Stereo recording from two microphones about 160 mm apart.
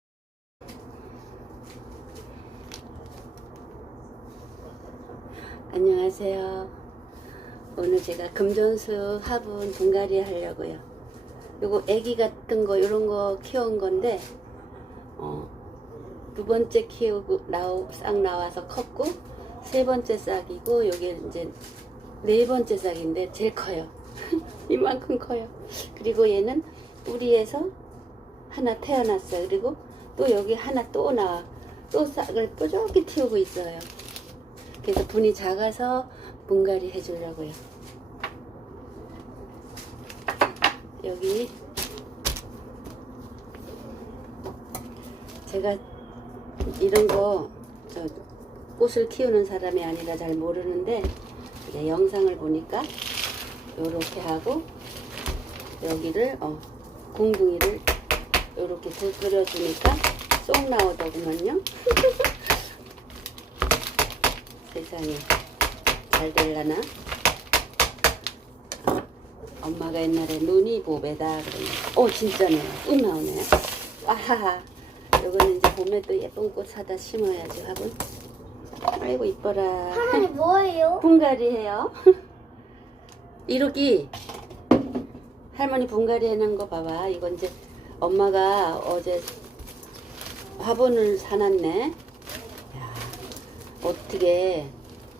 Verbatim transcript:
안녕하세요. 오늘 제가 금전수 화분 분갈이 하려고요. 요거 애기 같은 거 요런 거 키운 건데 어, 두 번째 키우고 나오, 싹 나와서 컸고 세 번째 싹이고 요게 이제 네 번째 싹인데 제일 커요. 이만큼 커요. 그리고 얘는 뿌리에서 하나 태어났어요. 그리고 또 여기 하나 또 나와 또 싹을 뾰족히 틔우고 있어요. 그래서 분이 작아서 분갈이 해주려고요. 여기 제가 이런 거 저 꽃을 키우는 사람이 아니라 잘 모르는데 이제 영상을 보니까 요렇게 하고 여기를 어, 공둥이를 요렇게 두드려 주니까 쏙 나오더구먼요. 세상에 잘 될라나? 엄마가 옛날에 눈이 봄에다 그러면 오 진짜네요. 또 나오네요. 아하하. 요거는 이제 봄에 또 예쁜 꽃 사다 심어야지 화분. 아이고 이뻐라. 할머니 뭐예요? 분갈이 해요. 이렇게 할머니 분갈이 해놓은 거 봐봐. 이건 이제 엄마가 어제 화분을 사놨네. 어떻게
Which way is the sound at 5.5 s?
30° left (ahead or behind).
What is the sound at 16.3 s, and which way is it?
A woman's voice, 35° right (ahead or behind).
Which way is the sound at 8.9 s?
40° right (ahead or behind).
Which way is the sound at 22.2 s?
35° right (ahead or behind).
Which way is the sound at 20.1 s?
35° right (ahead or behind).